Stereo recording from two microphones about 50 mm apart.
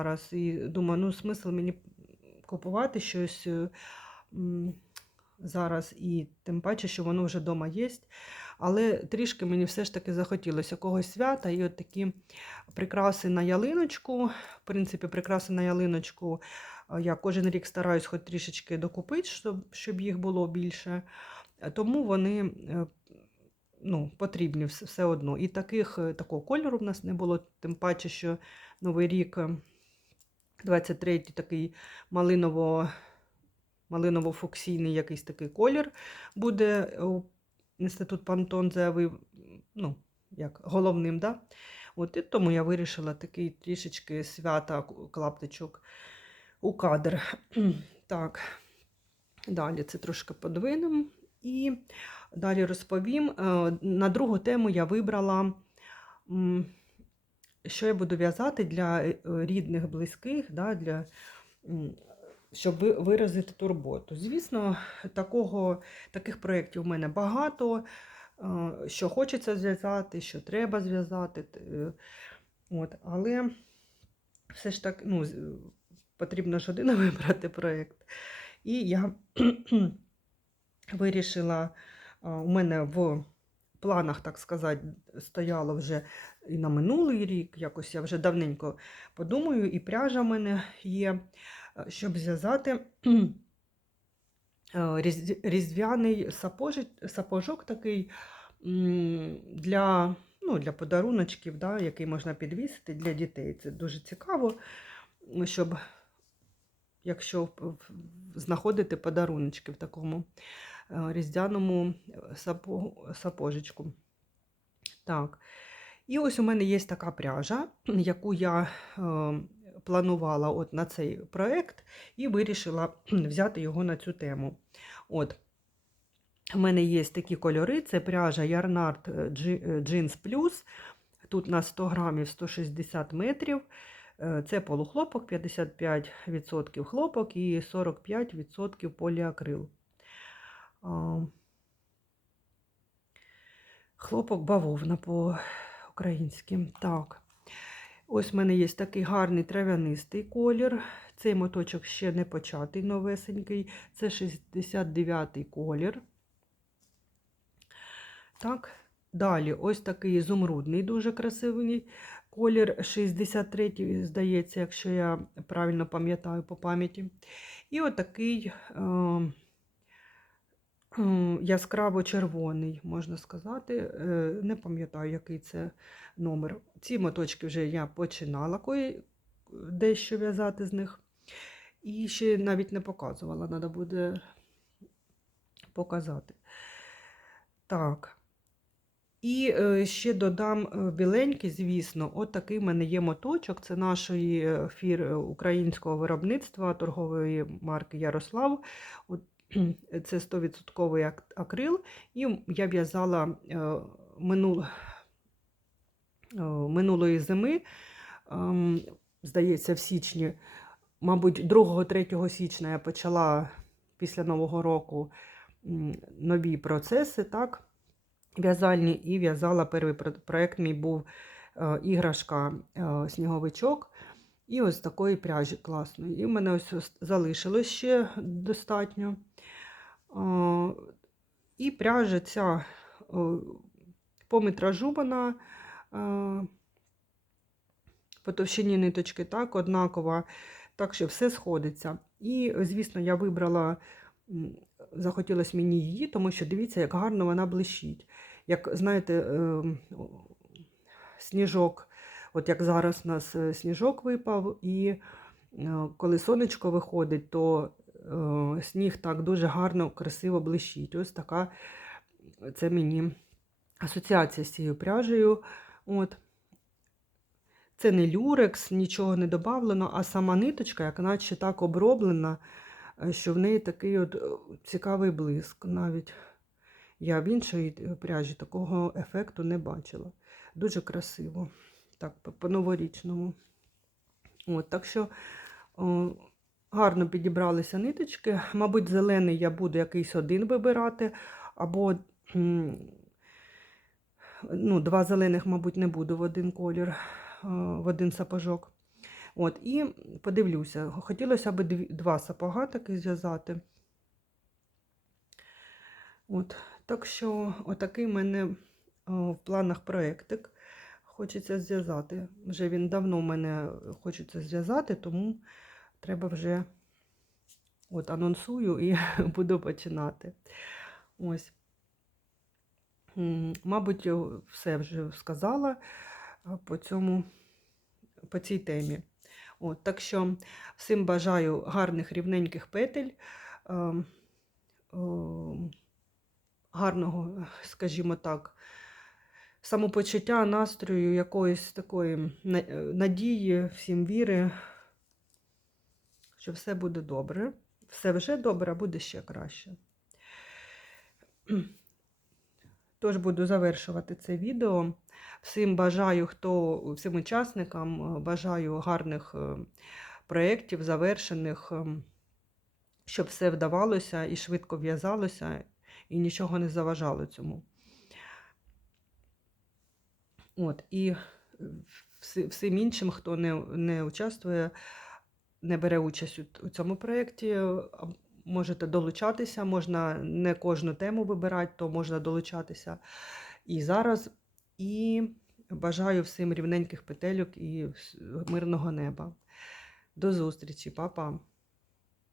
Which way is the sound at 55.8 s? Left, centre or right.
Left.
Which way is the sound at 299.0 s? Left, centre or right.
Right.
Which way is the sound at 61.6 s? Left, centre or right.
Left.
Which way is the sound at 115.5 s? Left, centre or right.
Left.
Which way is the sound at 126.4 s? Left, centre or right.
Left.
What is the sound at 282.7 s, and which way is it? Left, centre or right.
Speech, right.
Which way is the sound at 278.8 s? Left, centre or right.
Right.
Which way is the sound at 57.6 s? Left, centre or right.
Centre.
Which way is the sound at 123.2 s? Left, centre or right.
Centre.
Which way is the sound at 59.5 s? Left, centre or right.
Left.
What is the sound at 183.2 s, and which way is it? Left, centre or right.
Speech, right.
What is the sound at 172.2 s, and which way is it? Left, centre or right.
Speech, left.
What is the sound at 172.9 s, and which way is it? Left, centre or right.
Speech, centre.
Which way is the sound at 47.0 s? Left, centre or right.
Centre.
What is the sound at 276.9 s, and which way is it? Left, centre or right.
Speech, right.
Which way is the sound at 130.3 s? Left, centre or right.
Left.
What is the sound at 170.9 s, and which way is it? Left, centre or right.
Speech, left.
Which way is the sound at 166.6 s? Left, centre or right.
Centre.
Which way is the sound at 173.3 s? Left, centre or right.
Right.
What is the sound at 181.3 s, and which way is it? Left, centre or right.
Speech, centre.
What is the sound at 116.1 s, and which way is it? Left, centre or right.
Speech, centre.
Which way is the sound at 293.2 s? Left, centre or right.
Right.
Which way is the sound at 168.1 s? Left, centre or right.
Left.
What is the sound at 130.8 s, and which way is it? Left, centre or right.
Speech, left.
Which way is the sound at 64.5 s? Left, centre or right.
Left.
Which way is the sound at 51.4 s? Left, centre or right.
Left.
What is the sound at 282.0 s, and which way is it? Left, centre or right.
Speech, centre.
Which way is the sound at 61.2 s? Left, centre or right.
Left.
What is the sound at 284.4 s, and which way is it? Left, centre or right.
Speech, right.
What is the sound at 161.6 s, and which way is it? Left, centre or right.
Speech, left.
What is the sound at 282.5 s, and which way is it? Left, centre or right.
Speech, right.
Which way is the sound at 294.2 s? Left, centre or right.
Right.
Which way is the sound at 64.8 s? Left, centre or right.
Centre.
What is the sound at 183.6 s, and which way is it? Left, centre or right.
Speech, right.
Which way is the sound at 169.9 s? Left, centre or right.
Left.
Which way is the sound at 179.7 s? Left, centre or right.
Left.